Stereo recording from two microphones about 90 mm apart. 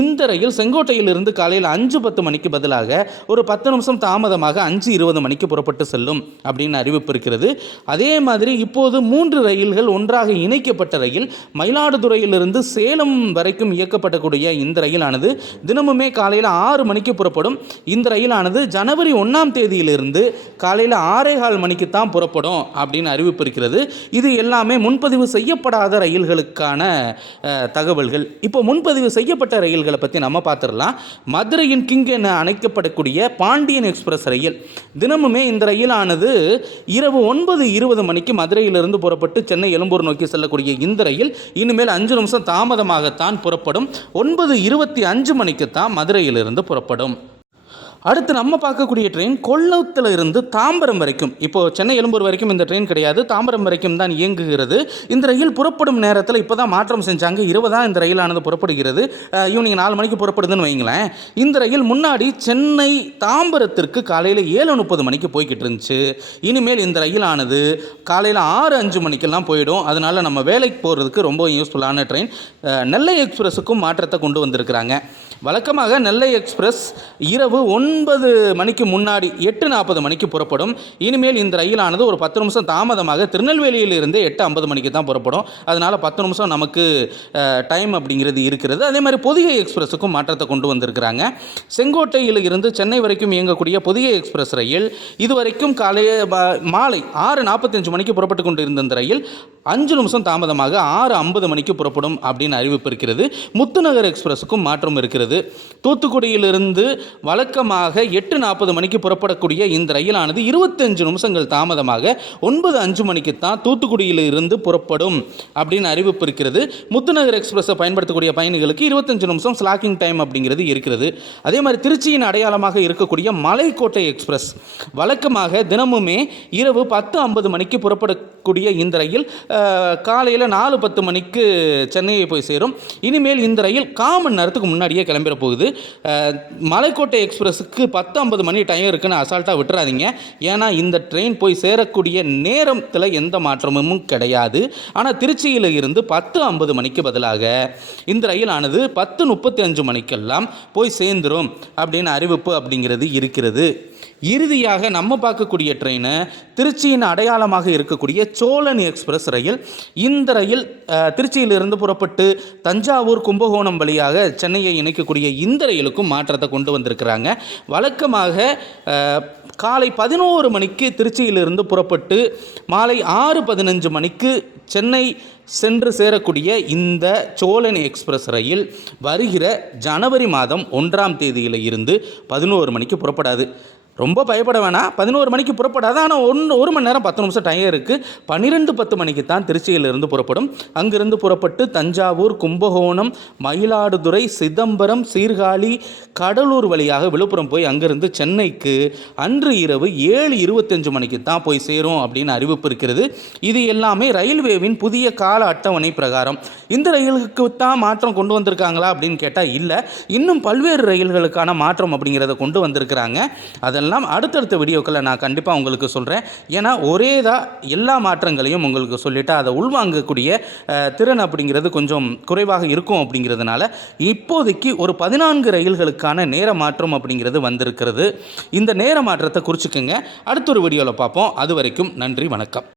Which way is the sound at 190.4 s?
35° right (ahead or behind).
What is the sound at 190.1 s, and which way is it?
A man's voice, 50° right (ahead or behind).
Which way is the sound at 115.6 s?
75° right (ahead or behind).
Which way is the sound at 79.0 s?
45° right (ahead or behind).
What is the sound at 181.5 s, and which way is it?
Speech, 55° right (ahead or behind).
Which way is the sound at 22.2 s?
60° right (ahead or behind).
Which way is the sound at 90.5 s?
35° right (ahead or behind).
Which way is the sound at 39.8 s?
20° right (ahead or behind).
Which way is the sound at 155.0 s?
65° right (ahead or behind).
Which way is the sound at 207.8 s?
40° right (ahead or behind).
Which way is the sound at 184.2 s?
40° right (ahead or behind).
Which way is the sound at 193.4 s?
40° right (ahead or behind).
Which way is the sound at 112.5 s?
40° right (ahead or behind).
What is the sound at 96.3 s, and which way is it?
A man's voice, 35° right (ahead or behind).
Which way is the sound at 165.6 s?
65° right (ahead or behind).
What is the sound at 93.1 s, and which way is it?
A man's voice, 55° right (ahead or behind).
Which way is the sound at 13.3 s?
35° right (ahead or behind).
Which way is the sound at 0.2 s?
50° right (ahead or behind).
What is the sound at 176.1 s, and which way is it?
Speech, 50° right (ahead or behind).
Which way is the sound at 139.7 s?
55° right (ahead or behind).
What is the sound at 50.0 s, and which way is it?
A man's voice, 35° right (ahead or behind).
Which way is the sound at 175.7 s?
25° right (ahead or behind).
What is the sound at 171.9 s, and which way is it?
A man's voice, 70° right (ahead or behind).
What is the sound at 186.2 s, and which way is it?
Speech, 30° right (ahead or behind).